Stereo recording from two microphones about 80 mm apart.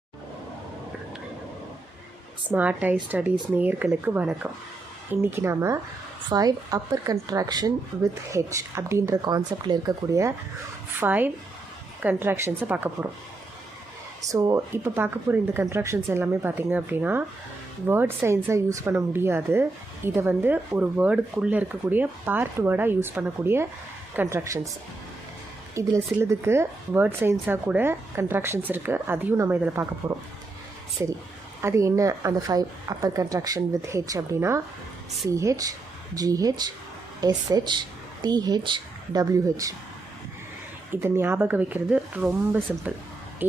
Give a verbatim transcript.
Smart ஐ studies நேயர்களுக்கு வணக்கம். இன்றைக்கி நாம் five Appar contraction with H அப்படின்ற கான்செப்டில் இருக்கக்கூடிய ஃபைவ் கன்ட்ராக்ஷன்ஸை பார்க்க போகிறோம். ஸோ இப்போ பார்க்க போகிற இந்த கன்ட்ராக்ஷன்ஸ் எல்லாமே பார்த்திங்க அப்படின்னா வேர்ட் சைன்ஸாக யூஸ் பண்ண முடியாது. இதை வந்து ஒரு வேர்டுக்குள்ளே இருக்கக்கூடிய பார்ட் வேர்டாக யூஸ் பண்ணக்கூடிய கன்ட்ராக்ஷன்ஸ். இதில் சிலதுக்கு வேர்ட் சைன்ஸாக கூட கன்ட்ராக்ஷன்ஸ் இருக்குது, அதையும் நம்ம இதில் பார்க்க போகிறோம். சரி, அது என்ன அந்த five Appar contraction with H அப்படின்னா CH, GH, S H, DH, WH. இதை ஞாபகம் வைக்கிறது ரொம்ப சிம்பிள்.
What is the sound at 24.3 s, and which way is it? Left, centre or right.
A woman's voice, right.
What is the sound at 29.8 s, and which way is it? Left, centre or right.
A woman's voice, right.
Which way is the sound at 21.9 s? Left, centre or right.
Right.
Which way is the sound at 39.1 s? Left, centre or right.
Right.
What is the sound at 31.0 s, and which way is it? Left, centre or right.
A woman's voice, right.